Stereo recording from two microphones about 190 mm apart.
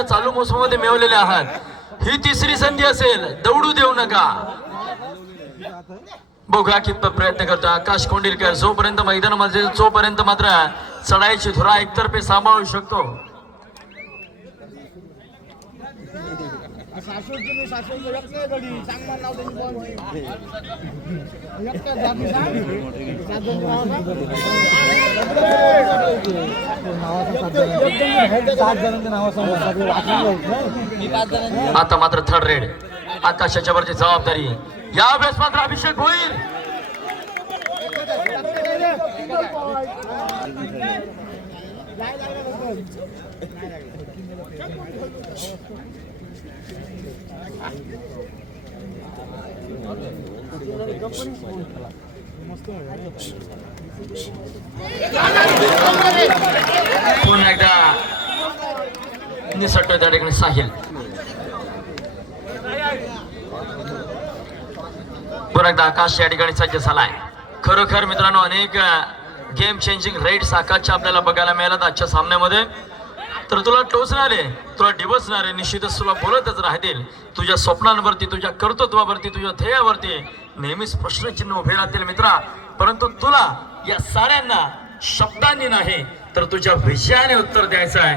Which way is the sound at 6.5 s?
Centre (ahead or behind).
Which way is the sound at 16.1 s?
50° left (ahead or behind).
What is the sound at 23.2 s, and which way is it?
Speech, 50° left (ahead or behind).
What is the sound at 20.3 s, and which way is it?
A man's voice, 5° right (ahead or behind).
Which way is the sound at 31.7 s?
Centre (ahead or behind).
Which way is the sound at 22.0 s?
55° left (ahead or behind).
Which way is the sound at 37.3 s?
55° right (ahead or behind).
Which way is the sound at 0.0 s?
Centre (ahead or behind).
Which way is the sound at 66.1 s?
Centre (ahead or behind).